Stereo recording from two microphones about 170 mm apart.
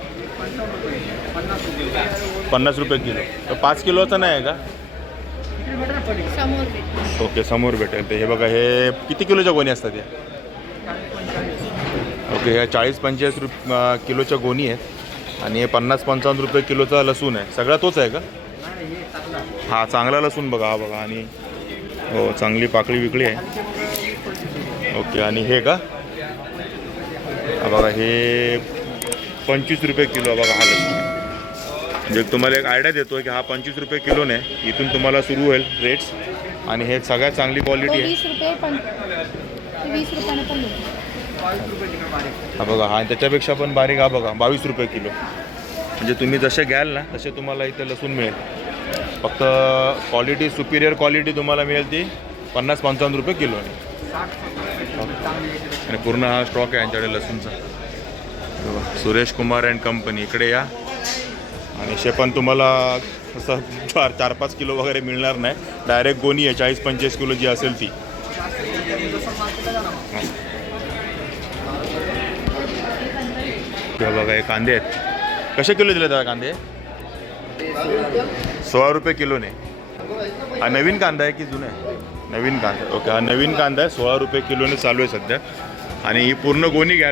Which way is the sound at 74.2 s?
15° right (ahead or behind).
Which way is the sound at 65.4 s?
10° right (ahead or behind).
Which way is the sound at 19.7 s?
15° right (ahead or behind).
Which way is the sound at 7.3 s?
20° right (ahead or behind).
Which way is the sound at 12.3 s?
20° right (ahead or behind).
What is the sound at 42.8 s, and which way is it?
Speech, 20° right (ahead or behind).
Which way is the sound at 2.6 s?
30° right (ahead or behind).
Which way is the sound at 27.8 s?
15° right (ahead or behind).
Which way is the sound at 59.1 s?
5° right (ahead or behind).